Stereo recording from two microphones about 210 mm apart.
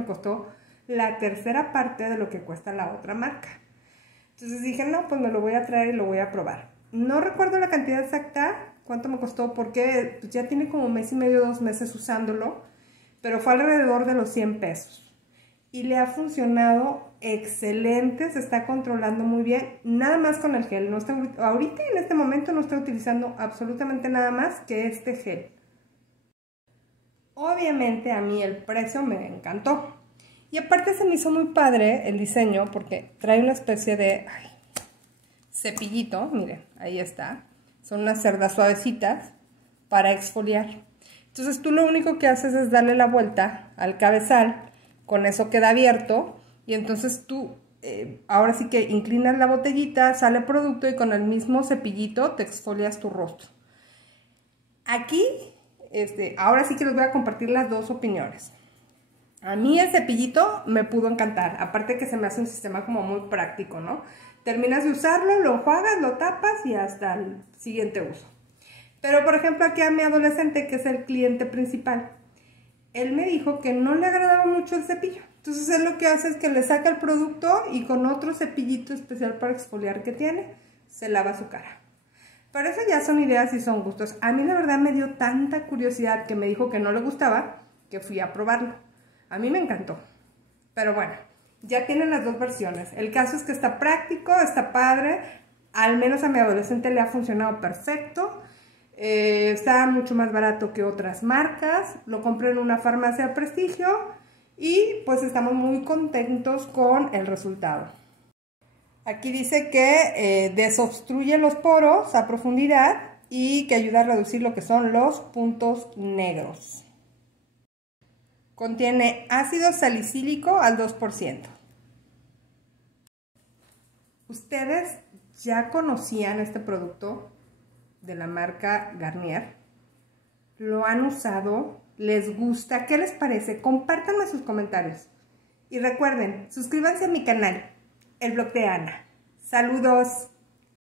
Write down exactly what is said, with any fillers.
costó la tercera parte de lo que cuesta la otra marca. Entonces dije, no, pues me lo voy a traer y lo voy a probar. No recuerdo la cantidad exacta, cuánto me costó, porque pues ya tiene como mes y medio, dos meses usándolo, pero fue alrededor de los cien pesos. Y le ha funcionado excelente, se está controlando muy bien, nada más con el gel. No está, ahorita en este momento no estoy utilizando absolutamente nada más que este gel. Obviamente a mí el precio me encantó. Y aparte se me hizo muy padre el diseño porque trae una especie de ay, cepillito, miren, ahí está. Son unas cerdas suavecitas para exfoliar. Entonces tú lo único que haces es darle la vuelta al cabezal, con eso queda abierto y entonces tú eh, ahora sí que inclinas la botellita, sale producto y con el mismo cepillito te exfolias tu rostro. Aquí, este, ahora sí que les voy a compartir las dos opiniones. A mí el cepillito me pudo encantar, aparte que se me hace un sistema como muy práctico, ¿no? Terminas de usarlo, lo enjuagas, lo tapas y hasta el siguiente uso. Pero por ejemplo aquí a mi adolescente, que es el cliente principal, él me dijo que no le agradaba mucho el cepillo. Entonces él lo que hace es que le saca el producto y con otro cepillito especial para exfoliar que tiene, se lava su cara. Pero eso ya son ideas y son gustos. A mí la verdad me dio tanta curiosidad que me dijo que no le gustaba, que fui a probarlo. A mí me encantó. Pero bueno, ya tienen las dos versiones. El caso es que está práctico, está padre. Al menos a mi adolescente le ha funcionado perfecto. Eh, está mucho más barato que otras marcas. Lo compré en una farmacia de prestigio. Y pues estamos muy contentos con el resultado. Aquí dice que eh, desobstruye los poros a profundidad y que ayuda a reducir lo que son los puntos negros. Contiene ácido salicílico al dos por ciento. ¿Ustedes ya conocían este producto de la marca Garnier? ¿Lo han usado? ¿Les gusta? ¿Qué les parece? Compártanme sus comentarios. Y recuerden, suscríbanse a mi canal, El Blog de Ana. ¡Saludos!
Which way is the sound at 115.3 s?
20° right (ahead or behind).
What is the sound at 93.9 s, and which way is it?
A woman's voice, 15° right (ahead or behind).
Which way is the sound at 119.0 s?
20° right (ahead or behind).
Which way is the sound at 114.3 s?
55° right (ahead or behind).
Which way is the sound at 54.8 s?
25° right (ahead or behind).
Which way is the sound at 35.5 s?
25° right (ahead or behind).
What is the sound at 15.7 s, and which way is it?
Speech, 15° right (ahead or behind).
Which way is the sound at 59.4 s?
25° right (ahead or behind).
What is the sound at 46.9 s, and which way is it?
A woman's voice, 25° right (ahead or behind).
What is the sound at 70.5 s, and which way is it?
A woman's voice, 15° right (ahead or behind).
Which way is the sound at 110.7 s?
15° right (ahead or behind).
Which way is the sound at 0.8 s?
15° right (ahead or behind).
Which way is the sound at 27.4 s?
15° right (ahead or behind).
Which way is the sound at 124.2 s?
15° right (ahead or behind).